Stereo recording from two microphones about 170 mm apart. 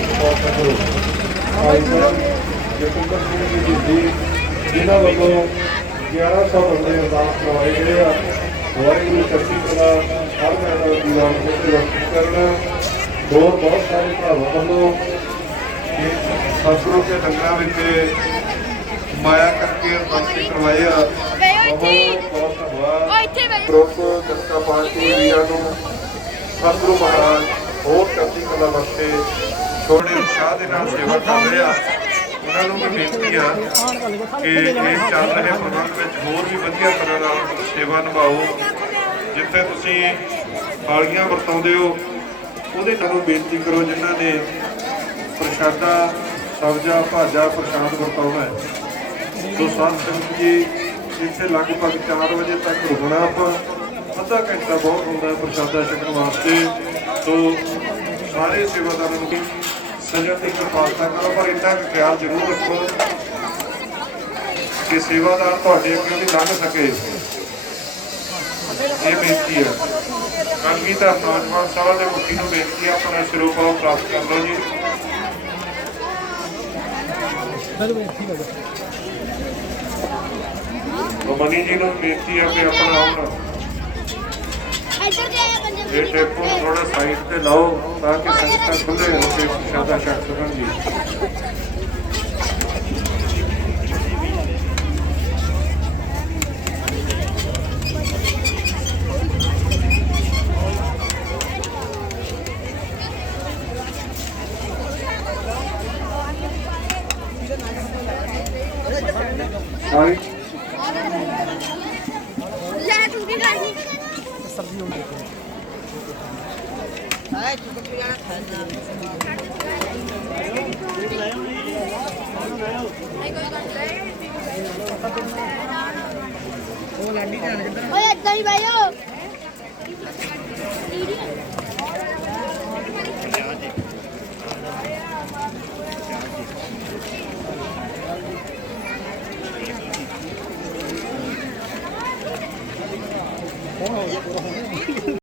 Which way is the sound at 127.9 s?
15° left (ahead or behind).